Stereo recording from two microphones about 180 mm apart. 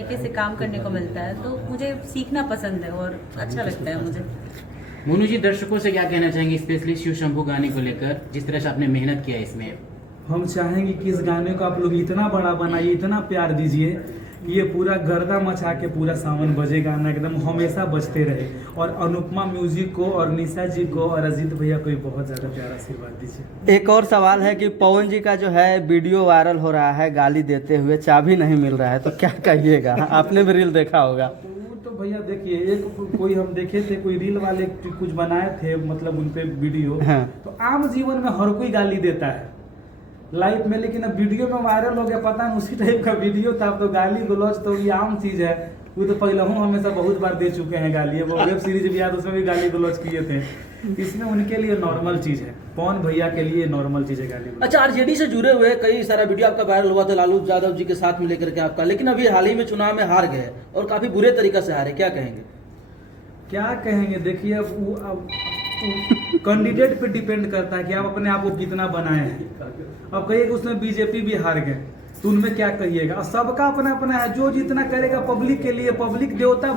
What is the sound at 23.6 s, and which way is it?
Speech, 90° right.